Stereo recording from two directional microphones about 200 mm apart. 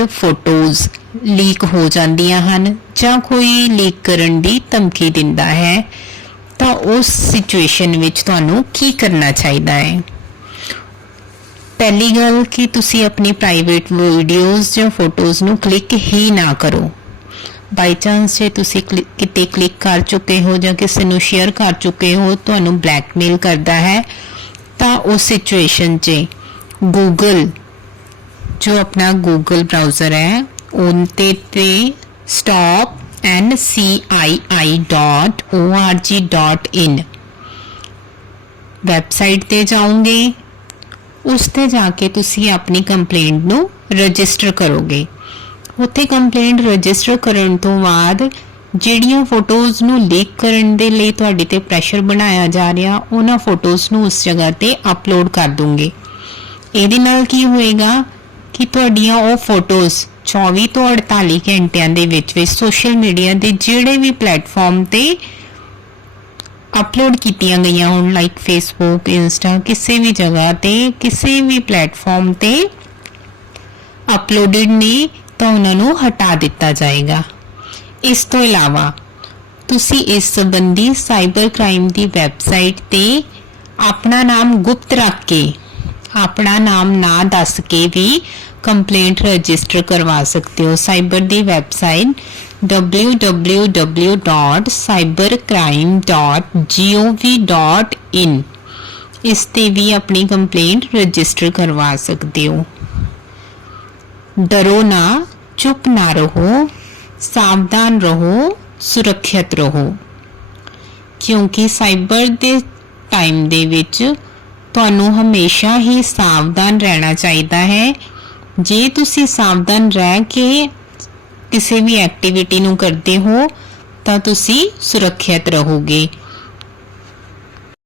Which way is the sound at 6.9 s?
35° left (ahead or behind).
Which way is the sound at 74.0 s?
40° left (ahead or behind).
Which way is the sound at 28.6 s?
50° left (ahead or behind).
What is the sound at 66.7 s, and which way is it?
Speech, 40° left (ahead or behind).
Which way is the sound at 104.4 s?
35° left (ahead or behind).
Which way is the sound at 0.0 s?
40° left (ahead or behind).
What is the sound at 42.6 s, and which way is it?
Speech, 40° left (ahead or behind).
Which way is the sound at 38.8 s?
40° left (ahead or behind).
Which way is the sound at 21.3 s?
40° left (ahead or behind).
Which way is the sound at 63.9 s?
40° left (ahead or behind).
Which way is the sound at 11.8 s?
45° left (ahead or behind).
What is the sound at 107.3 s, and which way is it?
Speech, 35° left (ahead or behind).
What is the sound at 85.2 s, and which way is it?
A woman's voice, 35° left (ahead or behind).